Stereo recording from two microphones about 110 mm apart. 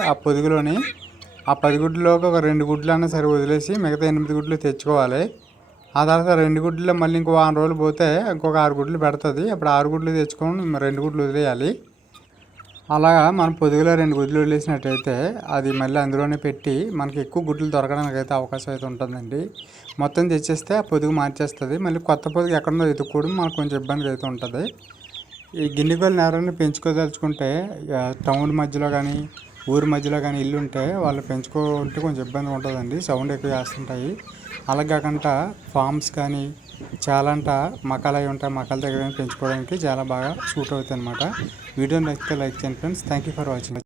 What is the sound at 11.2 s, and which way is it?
Speech, 5° left (ahead or behind).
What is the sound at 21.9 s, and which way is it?
Speech, 5° right (ahead or behind).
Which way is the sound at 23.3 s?
20° left (ahead or behind).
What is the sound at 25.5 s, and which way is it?
A man's voice, 15° right (ahead or behind).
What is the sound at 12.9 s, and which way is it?
Speech, 10° right (ahead or behind).